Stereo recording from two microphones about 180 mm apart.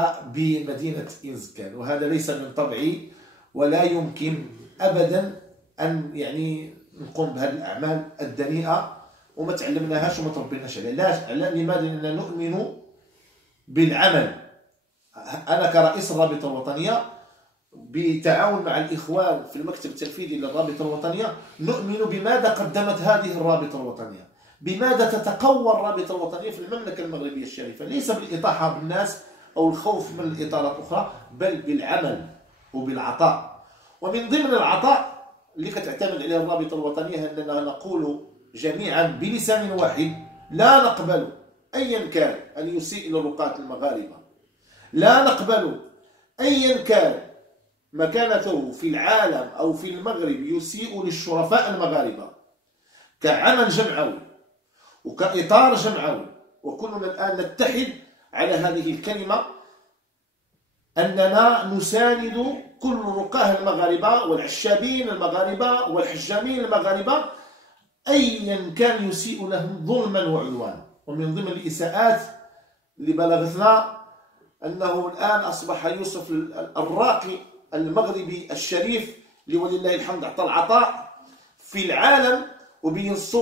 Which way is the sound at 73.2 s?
15° right (ahead or behind).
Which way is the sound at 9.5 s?
15° right (ahead or behind).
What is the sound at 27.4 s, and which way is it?
Speech, 15° right (ahead or behind).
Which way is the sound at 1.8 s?
20° right (ahead or behind).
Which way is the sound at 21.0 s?
15° right (ahead or behind).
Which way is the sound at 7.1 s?
20° right (ahead or behind).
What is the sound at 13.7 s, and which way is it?
Speech, 15° right (ahead or behind).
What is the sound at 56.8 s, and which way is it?
Speech, 15° right (ahead or behind).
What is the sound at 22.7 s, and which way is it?
Speech, 15° right (ahead or behind).